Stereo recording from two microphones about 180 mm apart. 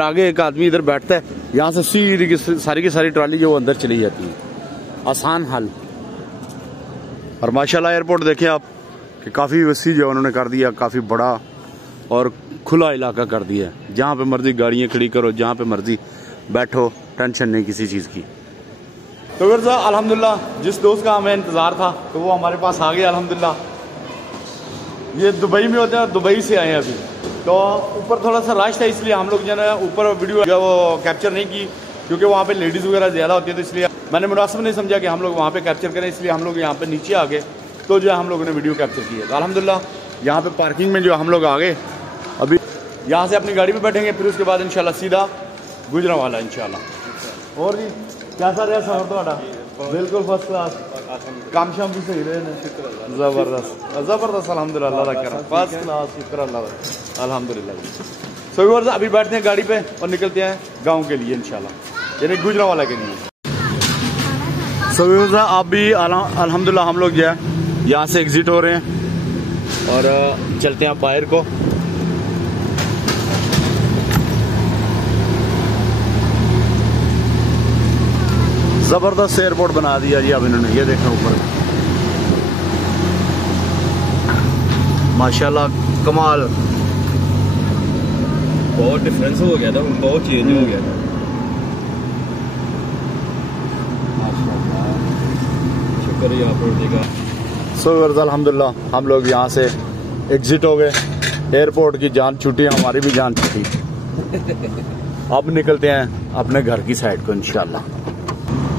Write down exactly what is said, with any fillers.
आगे एक आदमी इधर बैठता है, यहाँ से सीधी की सारी की सारी ट्रॉली जो अंदर चली जाती है। आसान हल। और माशाल्लाह एयरपोर्ट देखें आप कि काफ़ी वसी जो उन्होंने कर दिया, काफ़ी बड़ा और खुला इलाका कर दिया है। जहाँ पे मर्जी गाड़ियाँ खड़ी करो, जहाँ पे मर्जी बैठो, टेंशन नहीं किसी चीज़ की। तो फिर अल्हम्दुलिल्लाह जिस दोस्त का हमें इंतज़ार था तो वो हमारे पास आ गया अल्हम्दुलिल्लाह। ये दुबई में होते हैं, दुबई से आए अभी। तो ऊपर थोड़ा सा रश था, इसलिए हम लोग जो है ऊपर वीडियो जो वो कैप्चर नहीं की, क्योंकि वहाँ पे लेडीज़ वगैरह ज़्यादा होती है। तो इसलिए मैंने मुनासिब नहीं समझा कि हम लोग वहाँ पे कैप्चर करें, इसलिए हम लोग यहाँ पे नीचे आ गए। तो जो है हम लोगों ने वीडियो कैप्चर की है। तो अल्हम्दुलिल्लाह यहाँ पे पार्किंग में जो हम लोग आ गए। अभी यहाँ से अपनी गाड़ी में बैठेंगे, फिर उसके बाद इंशाल्लाह सीधा गुजरांवाला इंशाल्लाह। और जी कैसा रहा सफर ਤੁਹਾਡਾ? बिल्कुल फर्स्ट क्लास। काम शाम भी सही रहे ने? जबरदस्त जबरदस्त अल्हम्दुलिल्लाह, अल्लाह का करम, फर्स्ट क्लास, शुक्र अल्लाह अल्हम्दुलिल्लाह। सो व्यूअर्स अभी बैठते हैं गाड़ी पे और निकलते हैं गांव के लिए इंशाल्लाह, यानी गुजरांवाला के लिए। सो व्यूअर्स आप भी अल्हम्दुलिल्लाह हम लोग जो है यहाँ से एग्जिट हो रहे हैं और चलते हैं बाहर को। जबरदस्त एयरपोर्ट बना दिया जी अब इन्होंने, ये देखें ऊपर माशाल्लाह कमाल। बहुत डिफरेंस हो गया था, बहुत चेंज हो गया था माशाल्लाह, शुक्रिया आपका। सो अल्हम्दुलिल्लाह हम लोग यहाँ से एग्जिट हो गए। एयरपोर्ट की जान छूटी, हमारी भी जान छूटी। अब निकलते हैं अपने घर की साइड को इंशाल्लाह।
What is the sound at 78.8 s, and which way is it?
Speech, 15° left (ahead or behind).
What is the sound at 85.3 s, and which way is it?
A man's voice, centre (ahead or behind).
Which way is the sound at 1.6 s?
30° left (ahead or behind).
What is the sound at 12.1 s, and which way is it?
Speech, 30° right (ahead or behind).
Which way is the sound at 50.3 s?
5° left (ahead or behind).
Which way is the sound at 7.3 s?
5° left (ahead or behind).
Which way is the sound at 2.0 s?
5° left (ahead or behind).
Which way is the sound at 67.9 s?
30° right (ahead or behind).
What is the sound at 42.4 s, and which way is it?
Speech, 20° right (ahead or behind).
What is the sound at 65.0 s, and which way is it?
A man's voice, 10° left (ahead or behind).